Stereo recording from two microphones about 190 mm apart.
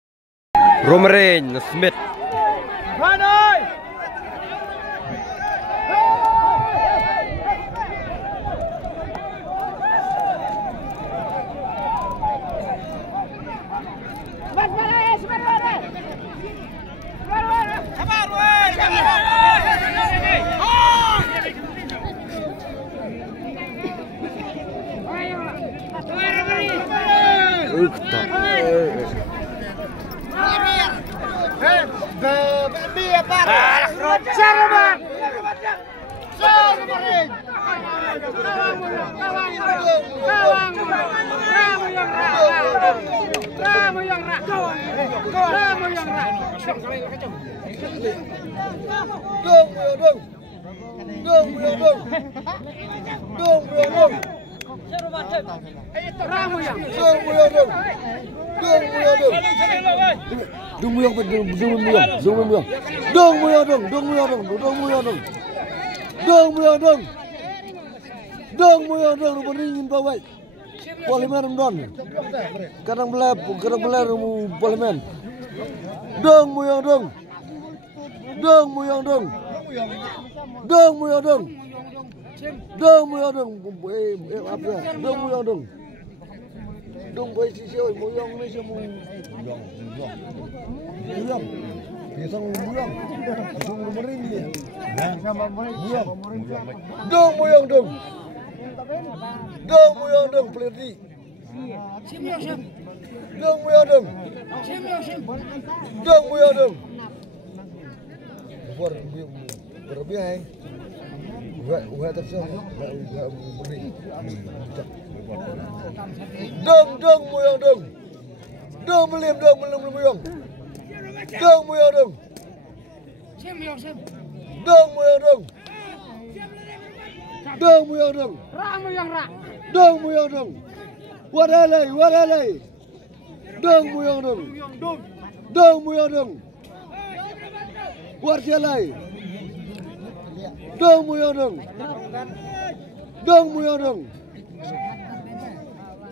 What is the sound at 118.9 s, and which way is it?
A man's voice, 65° right (ahead or behind).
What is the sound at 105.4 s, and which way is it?
Speech, 45° left (ahead or behind).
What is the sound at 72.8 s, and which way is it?
A man's voice, 30° right (ahead or behind).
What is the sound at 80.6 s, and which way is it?
Speech, 25° right (ahead or behind).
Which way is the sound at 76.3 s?
20° right (ahead or behind).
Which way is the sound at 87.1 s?
55° right (ahead or behind).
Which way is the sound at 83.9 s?
30° right (ahead or behind).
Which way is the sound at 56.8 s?
55° right (ahead or behind).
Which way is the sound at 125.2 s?
55° right (ahead or behind).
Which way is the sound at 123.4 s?
45° right (ahead or behind).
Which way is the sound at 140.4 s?
50° right (ahead or behind).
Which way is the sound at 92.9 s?
40° left (ahead or behind).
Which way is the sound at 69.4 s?
60° right (ahead or behind).